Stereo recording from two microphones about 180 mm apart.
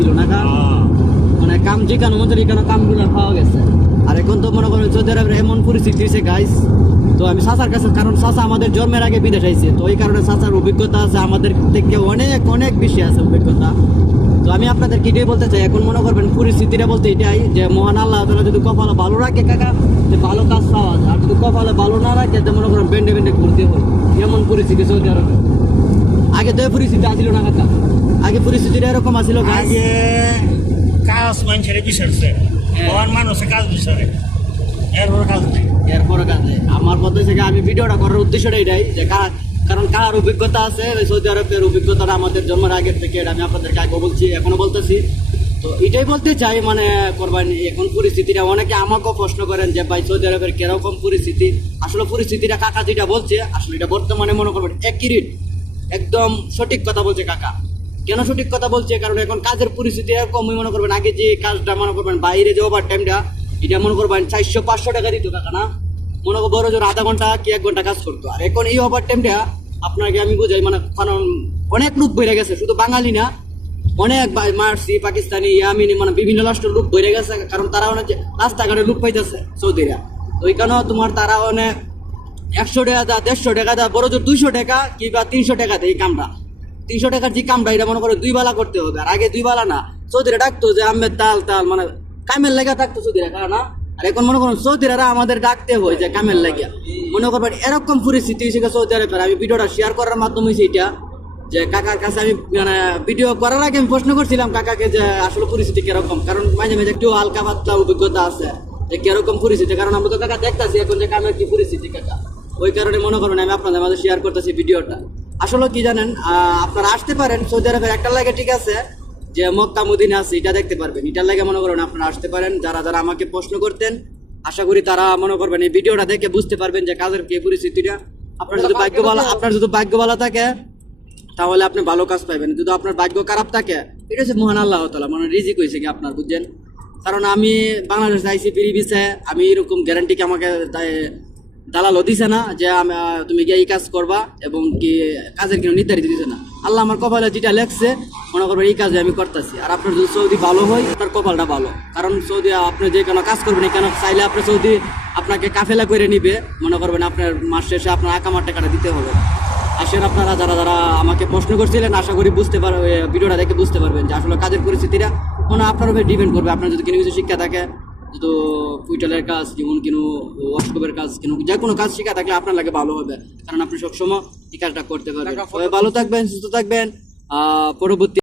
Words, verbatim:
মানে কাম যেখানে মতো এখানে কামগুলো পাওয়া গেছে। আর এখন তো মনে করেন সৌদি আরবের এমন পরিস্থিতি হয়েছে গাইস, তো আমি চাচার কাছে, কারণ চাচা আমাদের জন্মের আগে বিদেশ আইছে, তো এই কারণে চাচার অভিজ্ঞতা আছে আমাদের থেকে অনেক অনেক বেশি আছে অভিজ্ঞতা। তো আমি আপনাদেরকে এটাই বলতে চাই, এখন মনে করবেন পরিস্থিতিটা বলতে এটাই যে মহান আল্লাহ তাআলা যদি কপালে ভালো রাখে কাকা, যে ভালো কাজ পাওয়া যায়, আর যদি কপালে ভালো না রাখে তো মনে করেন বেন্ডে বেন্ডে ঘুরতে হয়, এমন পরিস্থিতি সৌদি আরবে। আগে তো পরিস্থিতি আসছিল না কাকা, আগে পরিস্থিতিটা এরকম আসছিল আগে কাজ মানুষের বিচারছে, মানুষের কাজ বিচারে, এরপরে কাজ নেই, এরপরে কাজ নেই। আমার কথা হচ্ছে আমি ভিডিওটা করার উদ্দেশ্যটা এটাই যে কারণ কার অভিজ্ঞতা আছে সৌদি আরবের অভিজ্ঞতাটা আমাদের জন্মের আগের থেকে, এটা আমি আপনাদেরকে আগে বলছি এখনো বলতেছি। তো এটাই বলতে চাই মানে করবেন এখন পরিস্থিতিটা, অনেকে আমাকেও প্রশ্ন করেন যে ভাই সৌদি আরবের কিরকম পরিস্থিতি। আসলে পরিস্থিতিটা কাকা যেটা বলছে আসলে এটা বর্তমানে মনে করবেন অ্যাকিউরেট, একদম সঠিক কথা বলছে কাকা। কেন সঠিক কথা বলছে? কারণ এখন কাজের পরিস্থিতি এরকম মনে করবেন, আগে যে কাজটা মনে করবেন বাইরে যে ওভার টাইমটা এটা মনে করবেন চারশো পাঁচশো টাকা দিত কাকা, না মনে করবো বড় জোর আধা ঘন্টা কি এক ঘন্টা কাজ করতো। আর এখন এই ওভার টাইমটা আপনাকে আমি বুঝাই, মানে কারণ অনেক লোক বেড়ে গেছে, শুধু বাঙালি না, অনেক মার্সি পাকিস্তানি ইয়ামিনি মানে বিভিন্ন রাষ্ট্রের লোক বেড়ে গেছে, কারণ তারা অনেক রাস্তাঘাটে লোক পাইতেছে সৌদিরা। তো ওইখানেও তোমার তারা অনেক একশো টাকা দা দেড়শো টাকা দা বড় জোর দুইশো টাকা কিংবা তিনশো টাকা দেয় এই কামটা, তিনশো টাকার যে কামটা এটা মনে করে দুই বেলা করতে হবে। আর আগে দুই বেলা না, সৌদিরা ডাকতো যে আমের তাল তাল মানে কামের লেগা থাকতো সৌদিরা না। আর এখন মনে করুন সৌদিরা আমাদের ডাকতে হয় যে কামের লেগা, মনে করবেন এরকম পরিস্থিতি হয়েছে সৌদি আরবের। আমি ভিডিওটা শেয়ার করার মাধ্যমে হয়েছে এটা যে কাকার কাছে আমি মানে ভিডিও করার আগে আমি প্রশ্ন করছিলাম কাকাকে যে আসলে পরিস্থিতি কিরকম, কারণ মাঝে মাঝে একটু হালকা পাতলা অভিজ্ঞতা আছে যে কিরকম পরিস্থিতি, কারণ আমরা তো কাকা দেখতেছি এখন যে কামের কি পরিস্থিতি কাকা, ওই কারণে মনে করেন আমি আপনাদের মাঝে শেয়ার করতেছি ভিডিওটা। আসলে কি জানেন, আপনারা আসতে পারেন সৌদি আরবের একটা লাগে ঠিক আছে যে মক্কা মদিনা আছে এটা দেখতে পারবেন, এটার লাগে মনে করেন আপনারা আসতে পারেন। যারা যারা আমাকে প্রশ্ন করতেন আশা করি তারা মনে করবেন এই ভিডিওটা দেখে বুঝতে পারবেন যে কাজের কি পরিস্থিতিটা। আপনার যদি ভাগ্য ভালো আপনার যদি ভাগ্য ভালো থাকে তাহলে আপনি ভালো কাজ পাইবেন, যদি আপনার ভাগ্য খারাপ থাকে এটা হচ্ছে মহান আল্লাহ তাআলা মানে রিজিক হয়েছে কি আপনার, বুঝছেন। কারণ আমি বাংলাদেশ আইসি ফ্রি ভিসায়, আমি এরকম গ্যারান্টি কি আমাকে দালালও দিছে না যে আমি তুমি গিয়ে এই কাজ করবা এবং কি কাজের কিন্তু নির্ধারিত দিছে না। আল্লাহ আমার কপালে যেটা লেখছে মনে করবেন এই কাজে আমি করতেছি। আর আপনার যদি সৌদি ভালো হয় আপনার কপালটা ভালো, কারণ সৌদি আপনি যে কোনো কাজ করবেন কেন চাইলে আপনি সৌদি আপনাকে কাফেলা করে নিবে, মনে করবেন আপনার মাস শেষে আপনার আকামার টাকাটা দিতে হবে। আসেন আপনারা যারা যারা আমাকে প্রশ্ন করছিলেন আশা করি বুঝতে পারবেন, ভিডিওটা দেখে বুঝতে পারবেন যে আসলে কাজের পরিস্থিতিটা মানে আপনার উপরে ডিপেন্ড করবে। আপনার যদি কোনো কিছু শিক্ষা থাকে, তো ফুইটালের কাজ যেমন কোনো ওয়ার্কশপের কাজ কোনো যে কোনো কাজ শেখা থাকলে আপনার লাগে ভালো হবে, কারণ আপনি সবসময় এই কাজটা করতে পারবেন। ভালো থাকবেন, সুস্থ থাকবেন। পরবর্তী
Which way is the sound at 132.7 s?
25° right (ahead or behind).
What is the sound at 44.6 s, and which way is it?
A man's voice, 30° right (ahead or behind).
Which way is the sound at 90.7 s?
Centre (ahead or behind).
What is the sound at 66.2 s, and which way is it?
A man's voice, 25° right (ahead or behind).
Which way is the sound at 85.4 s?
25° right (ahead or behind).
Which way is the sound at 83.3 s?
10° right (ahead or behind).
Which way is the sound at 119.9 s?
90° right.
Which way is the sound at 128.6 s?
20° right (ahead or behind).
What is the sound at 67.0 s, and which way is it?
A man's voice, 25° right (ahead or behind).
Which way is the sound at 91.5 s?
25° right (ahead or behind).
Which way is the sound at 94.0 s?
20° right (ahead or behind).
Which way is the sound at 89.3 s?
30° right (ahead or behind).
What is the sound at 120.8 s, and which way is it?
A man's voice, 30° right (ahead or behind).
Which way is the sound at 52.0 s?
30° right (ahead or behind).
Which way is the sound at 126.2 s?
30° right (ahead or behind).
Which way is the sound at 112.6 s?
25° right (ahead or behind).